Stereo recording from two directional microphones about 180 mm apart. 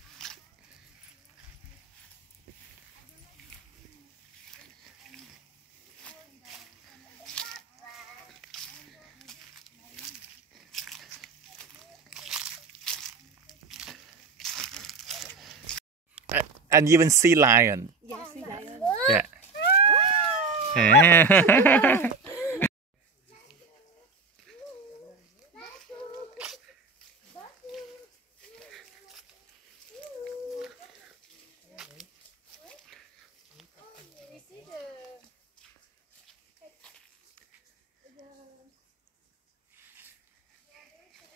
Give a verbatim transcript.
And you even see lion. Yeah, see lion. Yeah. Yeah.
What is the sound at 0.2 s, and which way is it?
Zipper, 5° left (ahead or behind).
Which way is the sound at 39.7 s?
10° right (ahead or behind).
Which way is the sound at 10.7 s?
Centre (ahead or behind).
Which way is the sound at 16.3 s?
15° right (ahead or behind).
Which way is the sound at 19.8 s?
30° right (ahead or behind).